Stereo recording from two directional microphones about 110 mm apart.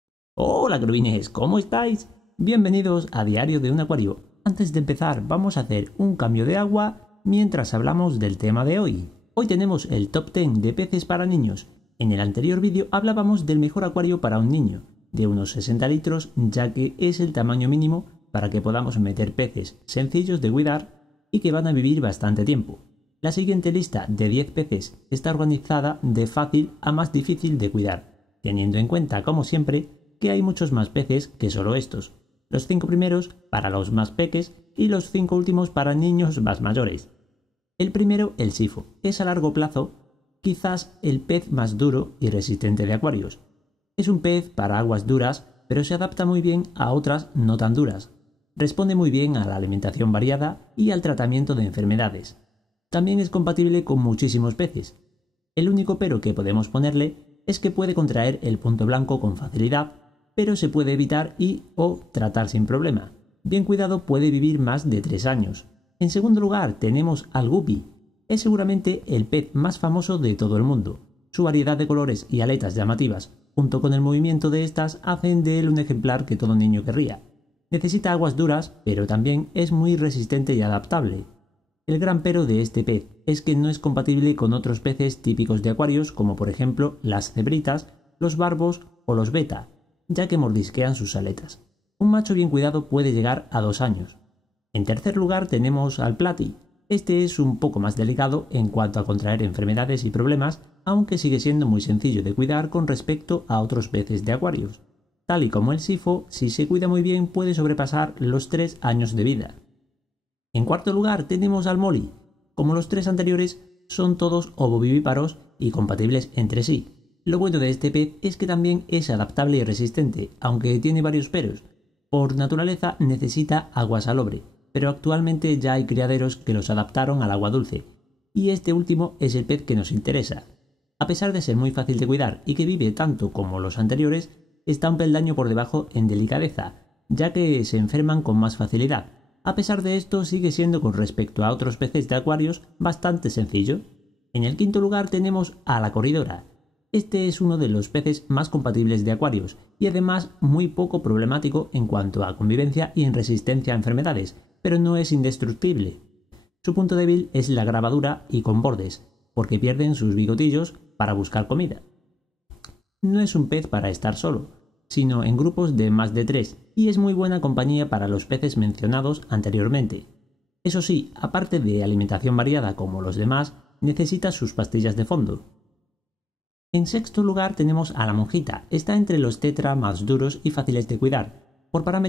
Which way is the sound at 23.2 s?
40° left (ahead or behind).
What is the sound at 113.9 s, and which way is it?
Speech, 40° left (ahead or behind).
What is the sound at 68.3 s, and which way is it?
Speech, 40° left (ahead or behind).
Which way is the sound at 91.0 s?
40° left (ahead or behind).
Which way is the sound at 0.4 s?
45° left (ahead or behind).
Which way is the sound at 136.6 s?
40° left (ahead or behind).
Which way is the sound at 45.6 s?
40° left (ahead or behind).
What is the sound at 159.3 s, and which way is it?
Speech, 40° left (ahead or behind).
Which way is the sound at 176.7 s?
40° left (ahead or behind).